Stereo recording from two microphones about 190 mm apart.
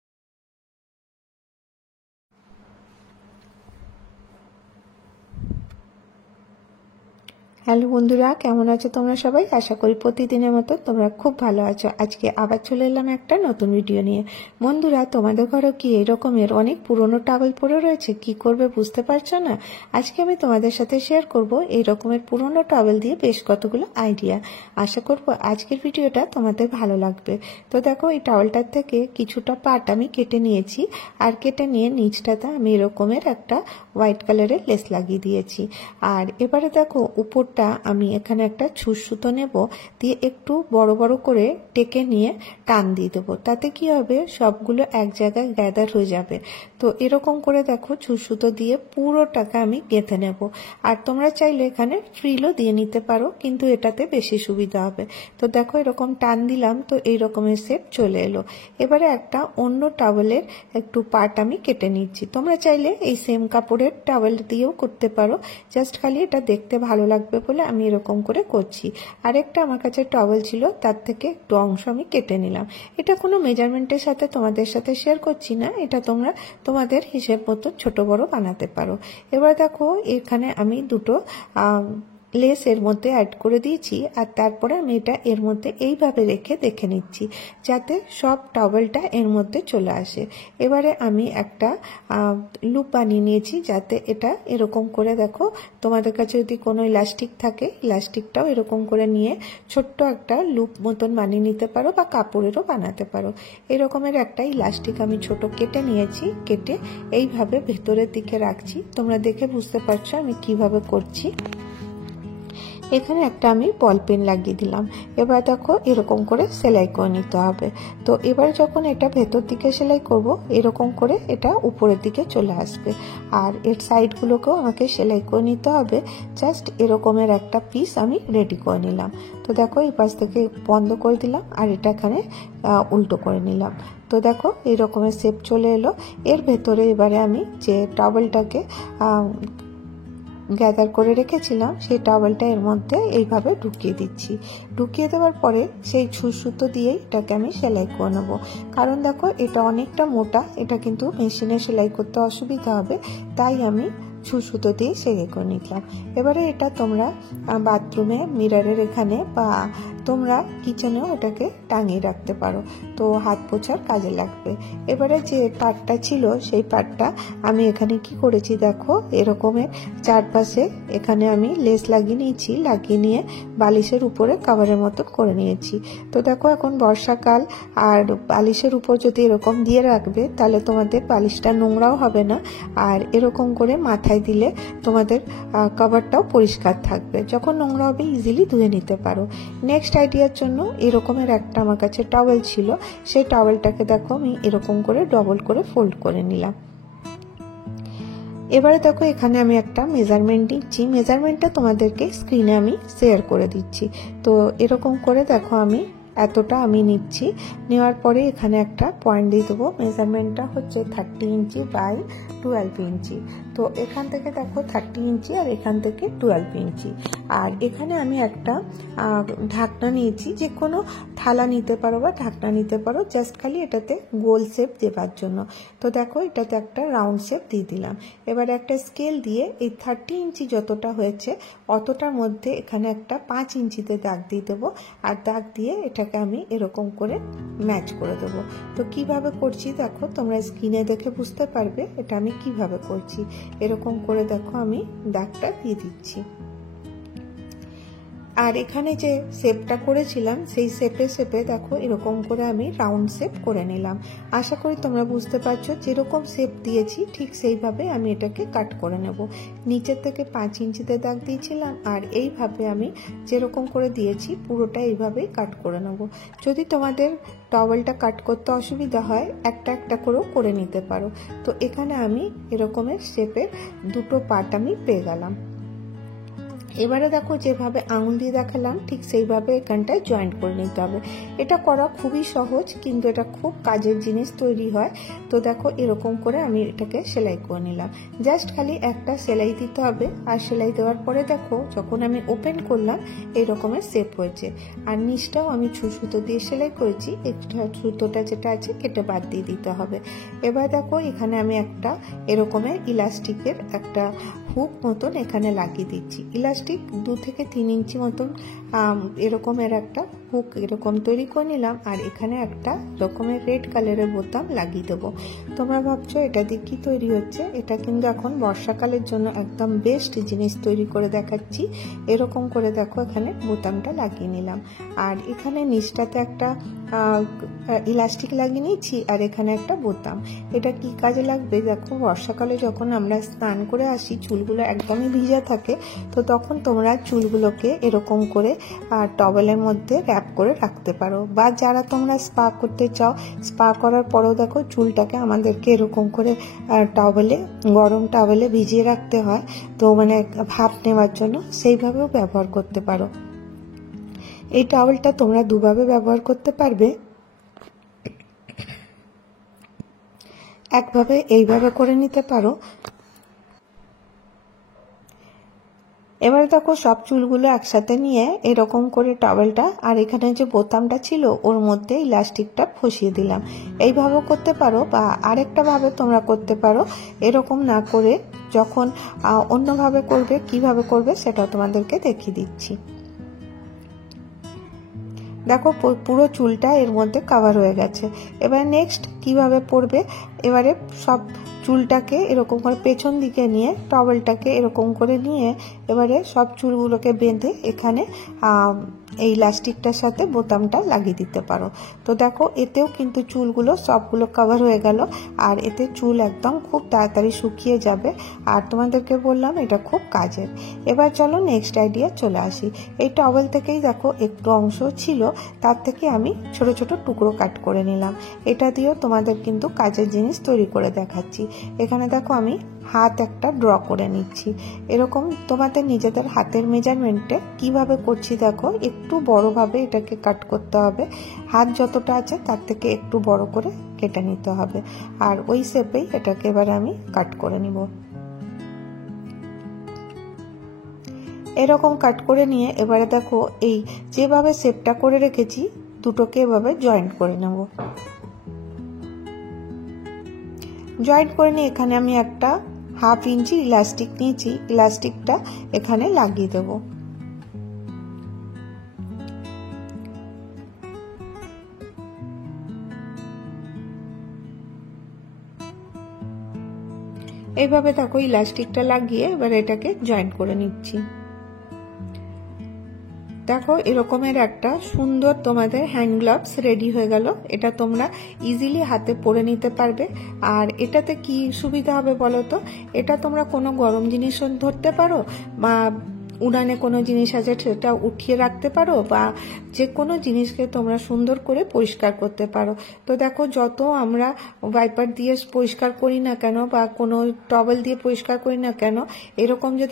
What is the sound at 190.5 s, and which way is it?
A woman's voice, 35° left (ahead or behind).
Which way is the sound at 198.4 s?
35° left (ahead or behind).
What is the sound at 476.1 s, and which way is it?
A woman's voice, 40° left (ahead or behind).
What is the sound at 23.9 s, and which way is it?
A woman's voice, 45° left (ahead or behind).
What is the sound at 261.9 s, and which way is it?
A woman's voice, 40° left (ahead or behind).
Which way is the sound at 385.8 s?
35° left (ahead or behind).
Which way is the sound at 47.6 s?
40° left (ahead or behind).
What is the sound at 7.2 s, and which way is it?
A woman's voice, 40° left (ahead or behind).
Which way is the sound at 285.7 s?
40° left (ahead or behind).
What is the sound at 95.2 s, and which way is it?
A woman's voice, 45° left (ahead or behind).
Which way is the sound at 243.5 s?
35° left (ahead or behind).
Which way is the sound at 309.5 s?
40° left (ahead or behind).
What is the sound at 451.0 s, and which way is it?
Speech, 35° left (ahead or behind).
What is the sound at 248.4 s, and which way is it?
A woman's voice, 40° left (ahead or behind).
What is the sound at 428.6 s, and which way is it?
Speech, 35° left (ahead or behind).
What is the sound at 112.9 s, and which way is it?
A woman's voice, 40° left (ahead or behind).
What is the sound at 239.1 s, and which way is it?
A woman's voice, 35° left (ahead or behind).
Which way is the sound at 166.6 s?
35° left (ahead or behind).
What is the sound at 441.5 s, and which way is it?
Speech, 35° left (ahead or behind).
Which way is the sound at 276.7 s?
40° left (ahead or behind).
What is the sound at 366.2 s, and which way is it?
Speech, 35° left (ahead or behind).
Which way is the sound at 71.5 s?
40° left (ahead or behind).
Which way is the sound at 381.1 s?
35° left (ahead or behind).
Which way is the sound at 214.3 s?
15° left (ahead or behind).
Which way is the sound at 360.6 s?
40° left (ahead or behind).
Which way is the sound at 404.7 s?
35° left (ahead or behind).